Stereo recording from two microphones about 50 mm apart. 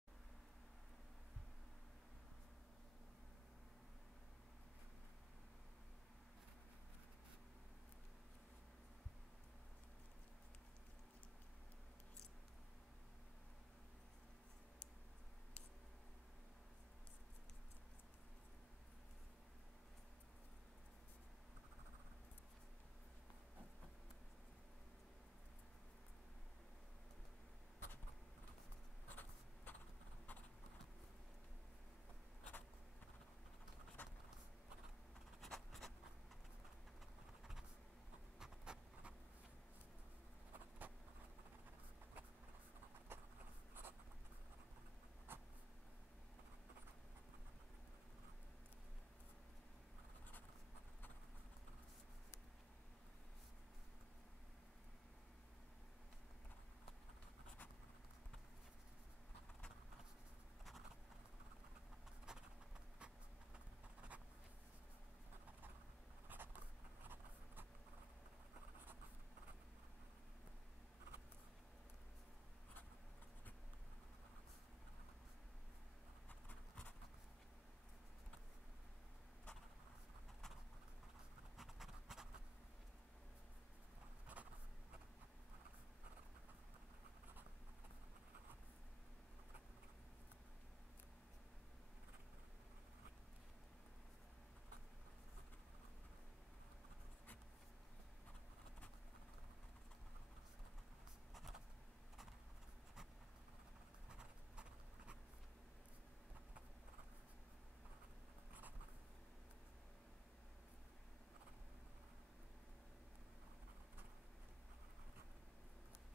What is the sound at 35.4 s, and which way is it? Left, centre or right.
Writing, centre.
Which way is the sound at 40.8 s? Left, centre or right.
Right.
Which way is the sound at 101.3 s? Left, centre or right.
Centre.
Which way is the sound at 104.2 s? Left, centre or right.
Right.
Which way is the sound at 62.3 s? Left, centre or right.
Centre.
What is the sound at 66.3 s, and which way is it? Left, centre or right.
Writing, right.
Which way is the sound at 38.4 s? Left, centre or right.
Centre.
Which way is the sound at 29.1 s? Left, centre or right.
Left.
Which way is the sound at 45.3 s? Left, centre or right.
Right.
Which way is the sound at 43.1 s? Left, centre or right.
Right.